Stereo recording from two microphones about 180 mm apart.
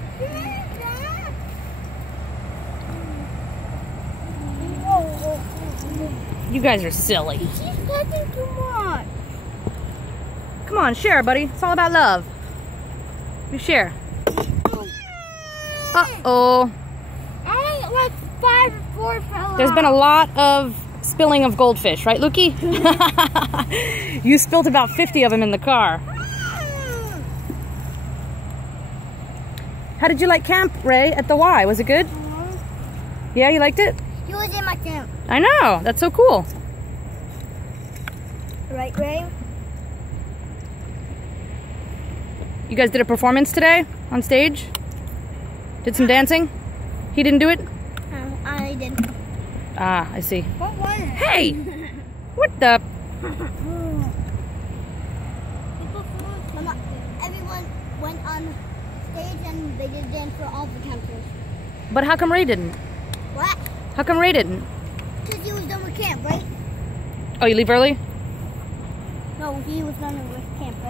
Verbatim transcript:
You guys are silly. She's touching too much. Come on, share, buddy. It's all about love. You share. Uh-oh. I ate like five or four fell There's out. been a lot of spilling of goldfish, right, Lukey? You spilled about fifty of them in the car. How did you like camp, Ray, at the Y? Was it good? Mm-hmm. Yeah, you liked it? He was in my camp. I know. That's so cool. Right, Ray? You guys did a performance today on stage? Did some dancing? He didn't do it? Uh, I did. Ah, I see. What was it? Hey! What the? Everyone went on stage and they did dance for all the campers. But how come Ray didn't? What? How come Ray didn't? Because he was done with camp, right? Oh, you leave early? No, he was done with camp, right?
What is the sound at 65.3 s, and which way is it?
Speech, 65° left (ahead or behind).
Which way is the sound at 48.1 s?
5° right (ahead or behind).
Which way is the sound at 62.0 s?
Centre (ahead or behind).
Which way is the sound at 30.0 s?
15° left (ahead or behind).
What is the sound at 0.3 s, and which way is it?
Vehicle, 55° left (ahead or behind).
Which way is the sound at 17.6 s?
30° left (ahead or behind).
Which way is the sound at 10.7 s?
Centre (ahead or behind).